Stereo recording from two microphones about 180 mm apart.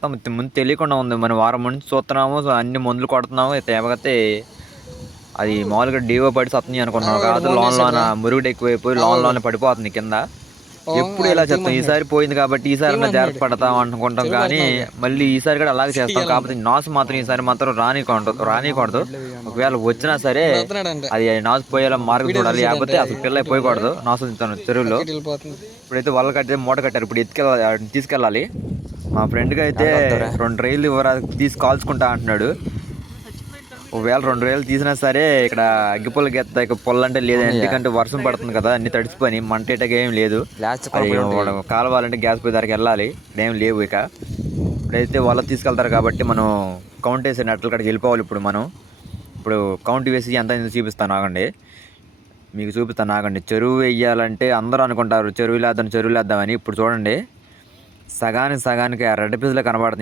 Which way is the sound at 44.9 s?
15° right (ahead or behind).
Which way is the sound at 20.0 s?
5° right (ahead or behind).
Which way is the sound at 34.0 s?
15° right (ahead or behind).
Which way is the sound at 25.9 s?
15° right (ahead or behind).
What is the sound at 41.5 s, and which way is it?
Speech, 15° right (ahead or behind).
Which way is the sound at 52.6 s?
15° right (ahead or behind).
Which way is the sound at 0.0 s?
10° right (ahead or behind).